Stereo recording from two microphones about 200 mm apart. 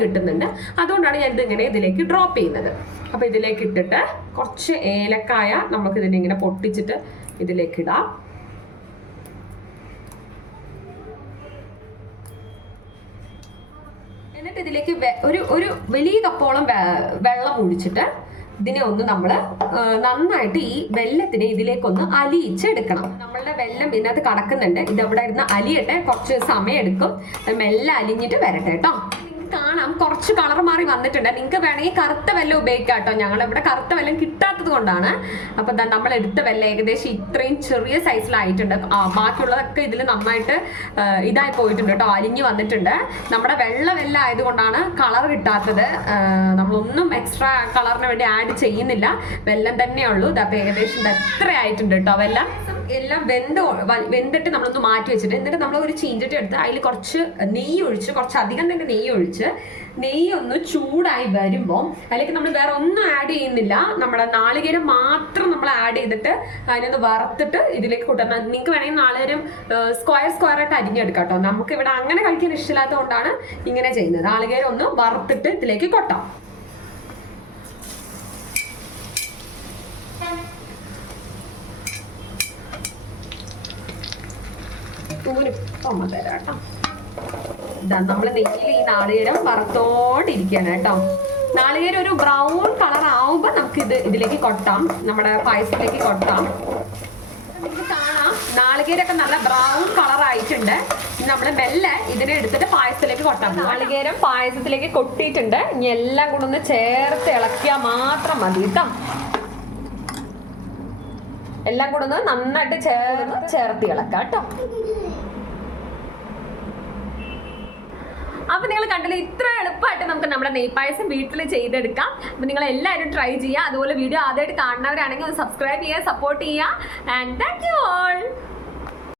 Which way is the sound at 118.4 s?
5° right (ahead or behind).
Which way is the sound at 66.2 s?
50° left (ahead or behind).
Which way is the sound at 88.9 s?
35° left (ahead or behind).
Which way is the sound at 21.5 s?
45° left (ahead or behind).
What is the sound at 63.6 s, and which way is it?
A woman's voice, 55° left (ahead or behind).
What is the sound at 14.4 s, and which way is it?
A woman's voice, 45° left (ahead or behind).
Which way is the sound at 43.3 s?
55° left (ahead or behind).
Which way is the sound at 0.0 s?
60° left (ahead or behind).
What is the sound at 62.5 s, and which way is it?
A woman's voice, 40° left (ahead or behind).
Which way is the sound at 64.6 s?
55° left (ahead or behind).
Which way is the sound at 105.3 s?
25° left (ahead or behind).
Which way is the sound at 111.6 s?
15° left (ahead or behind).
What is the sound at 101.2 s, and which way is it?
A woman's voice, 50° left (ahead or behind).